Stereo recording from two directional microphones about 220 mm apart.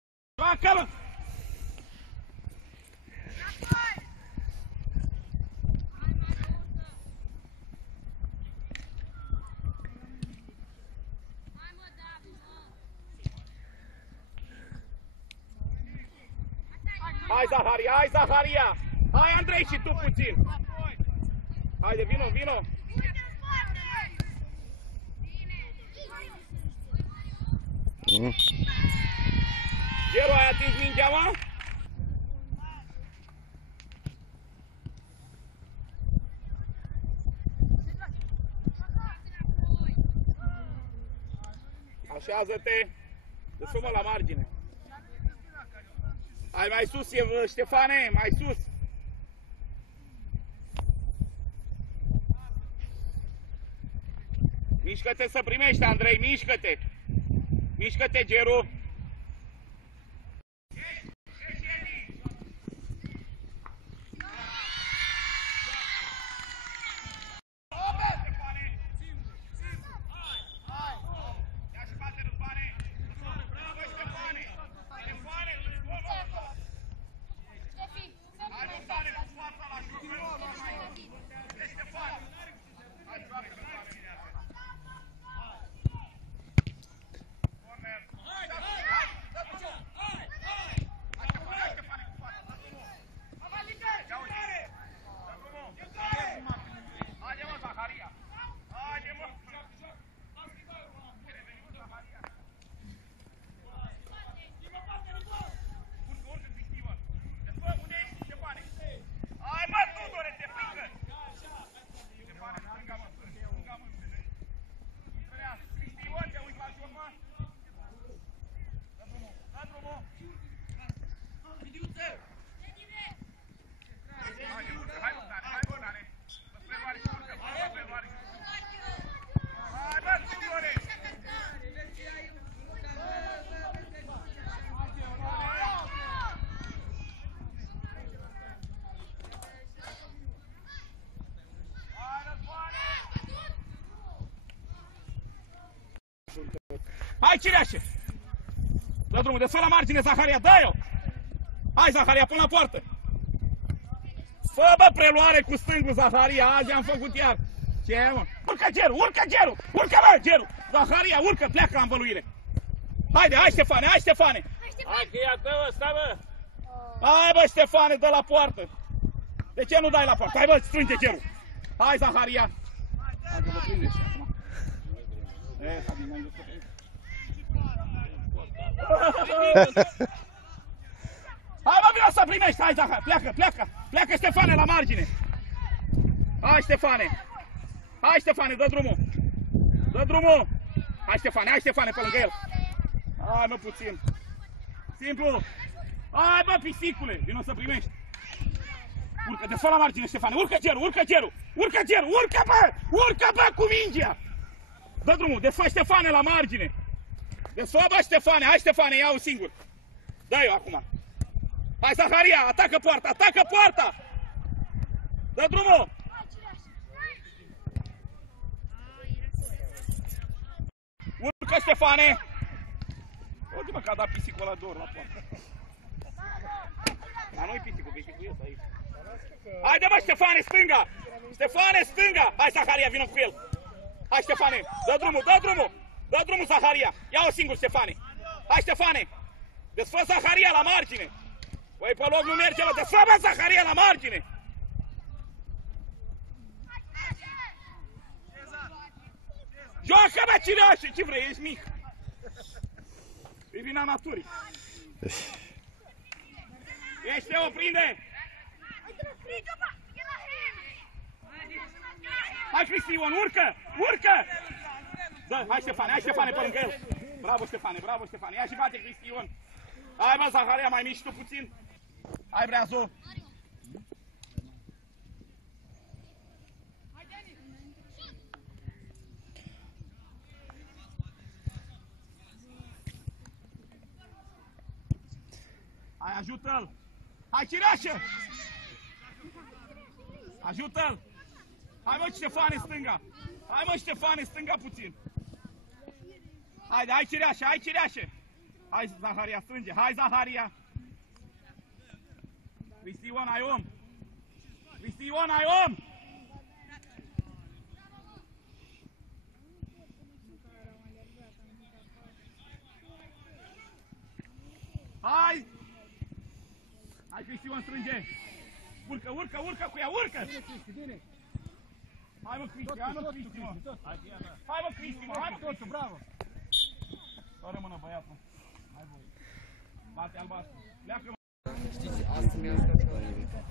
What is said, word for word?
Come on, come on. Hai Zaharia, hai Zaharia! Hai Andrei și tu puțin! Haide, vino, vino! Gheru, ai atins mingea, mă? Așează-te! Dă-mă la margine! Hai mai sus, Ștefane, mai sus! Mișcă-te să primești, Andrei, mișcă-te! Mișcă-te, Geru! Hai, Cireașe! Dă drumul, desfă la margine, Zaharia, dă-i-o! Hai, Zaharia, până la poartă! Fă, bă, preluare cu stângul, Zaharia, azi am făcut iar! Ce, mă? Urcă, Geru, urcă, Geru! Urcă, bă, Geru! Zaharia, urcă, pleacă la învăluire! Haide, hai, Ștefane, hai, Ștefane! Hai, că e a tău ăsta, bă! Hai, bă, Ștefane, dă la poartă! De ce nu dai la poartă? Hai, bă, strânge, Geru! Hai, Zaharia! Hai, că vă prindeți acum! E, Hai, mă, vino să primești! Hai, Zahar, pleacă, pleacă! Pleacă, Ștefane, la margine! Hai, Ștefane! Hai, Ștefane, dă drumul! Dă drumul! Hai, Ștefane, hai, Ștefane, pe lângă el! Hai, mă, puțin! Simplu! Hai, bă, pisicule! Vino să primești! Urcă, de fă la margine, Ștefane! Urcă gerul, urcă gerul! Urcă gerul! Urcă, bă! Urcă, bă, cu mingea! Dă drumul! De fă, Ștefane, la margine! De fă, bă, Ștefane! Hai, Ștefane, iau singur! Dă-i-o acum! Hai, Zaharia! Atacă poarta! Atacă poarta! Dă drumul! Urcă, Ștefane! Uite, mă, că a dat pisicul ăla dor la poartă. Dar nu-i pisicul, pisicul este aici. Haide, mă, Ștefane, stânga! Ștefane, stânga! Hai, Zaharia, vină cu el! Hai, Ștefane, dă drumul, dă drumul! Dă drumul, Zaharia! Ia-o singur, Ștefane! Hai, Ștefane! Desfă Zaharia la margine! Băi, pe loc nu merge, la desfă, bă, Zaharia la margine! Joacă, bă, cireașe! Ce vrei, ești mic! E vina naturii! Ești, o prinde! Hai, Cristi Ion, urcă! Urcă! Dă, hai, Ștefane, hai, Ștefane, pe lângă el! Bravo, Ștefane, bravo, Ștefane! Ia și bate, Cristi Ion! Hai, bă, Zaharia, mai mici tu puțin! Hai, Breazu! Hai, ajută-l! Hai, Cireașă! Ajută-l! Hai, mă, Ștefane, stânga! Hai, mă, Ștefane, stânga puțin! Haide, hai, Cireașă, hai, Cireașă! Hai, Zaharia, strânge! Hai, Zaharia! Cristi Ion, ai om! Cristi Ion, ai om! Hai! Hai, Cristi Ion, strânge! Urcă, urcă, urcă cu ea, urcă! Hai, mă, Cristi, hai, mă, Cristi, mă! Hai, mă, Cristi, mă, hai, mă, Cristi, bravo! Să rămână băiatul. Hai, voi. Bate albastru. Pleacă, mă. Știți, astăzi mi-a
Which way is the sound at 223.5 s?
25° right (ahead or behind).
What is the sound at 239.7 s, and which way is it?
A man's voice, 40° right (ahead or behind).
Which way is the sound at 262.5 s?
30° right (ahead or behind).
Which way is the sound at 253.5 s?
45° right (ahead or behind).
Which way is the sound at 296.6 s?
45° right (ahead or behind).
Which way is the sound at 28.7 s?
45° right (ahead or behind).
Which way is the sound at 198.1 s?
10° right (ahead or behind).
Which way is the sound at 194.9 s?
50° right (ahead or behind).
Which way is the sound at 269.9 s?
40° right (ahead or behind).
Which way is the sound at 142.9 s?
50° left (ahead or behind).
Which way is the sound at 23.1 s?
25° left (ahead or behind).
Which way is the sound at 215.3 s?
40° right (ahead or behind).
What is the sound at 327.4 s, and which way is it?
Speech, 10° right (ahead or behind).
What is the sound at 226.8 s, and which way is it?
Speech, 30° right (ahead or behind).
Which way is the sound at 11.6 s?
55° right (ahead or behind).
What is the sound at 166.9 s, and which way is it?
A man's voice, 45° right (ahead or behind).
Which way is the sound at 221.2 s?
25° right (ahead or behind).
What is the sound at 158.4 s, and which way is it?
Speech, 15° right (ahead or behind).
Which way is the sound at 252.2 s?
50° right (ahead or behind).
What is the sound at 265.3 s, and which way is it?
A man's voice, 30° right (ahead or behind).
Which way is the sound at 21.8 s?
45° right (ahead or behind).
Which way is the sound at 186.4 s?
40° right (ahead or behind).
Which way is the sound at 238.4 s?
40° right (ahead or behind).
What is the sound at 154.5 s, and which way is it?
Speech, 45° right (ahead or behind).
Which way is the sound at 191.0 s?
40° right (ahead or behind).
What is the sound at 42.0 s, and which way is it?
A man's voice, 35° right (ahead or behind).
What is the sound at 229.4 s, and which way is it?
A man's voice, 35° right (ahead or behind).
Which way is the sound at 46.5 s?
50° right (ahead or behind).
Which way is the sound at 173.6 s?
25° left (ahead or behind).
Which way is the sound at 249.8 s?
50° right (ahead or behind).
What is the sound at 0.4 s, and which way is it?
A man's voice, 30° right (ahead or behind).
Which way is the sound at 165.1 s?
20° right (ahead or behind).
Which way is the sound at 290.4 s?
50° right (ahead or behind).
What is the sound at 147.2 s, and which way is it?
Speech, 50° right (ahead or behind).